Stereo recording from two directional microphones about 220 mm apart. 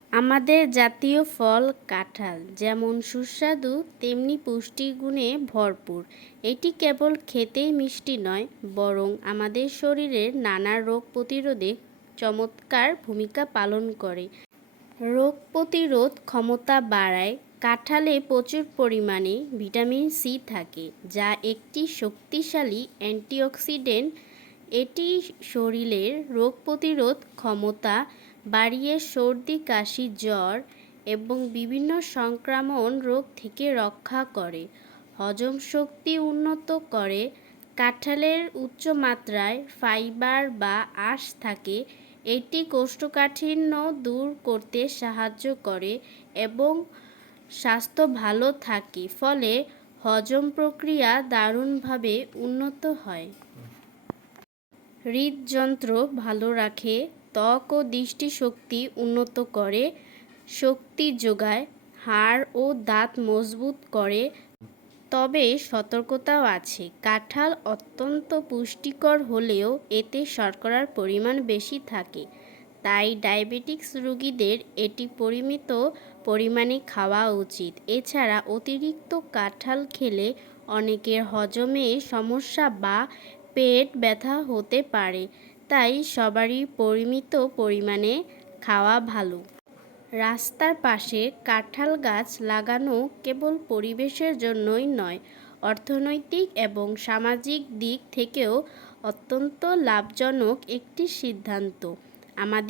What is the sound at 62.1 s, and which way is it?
A woman's voice, 45° right (ahead or behind).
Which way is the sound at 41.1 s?
45° right (ahead or behind).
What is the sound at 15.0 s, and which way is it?
A woman's voice, 35° right (ahead or behind).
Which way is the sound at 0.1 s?
45° right (ahead or behind).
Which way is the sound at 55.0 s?
40° right (ahead or behind).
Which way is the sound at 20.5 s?
45° right (ahead or behind).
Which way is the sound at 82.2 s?
45° right (ahead or behind).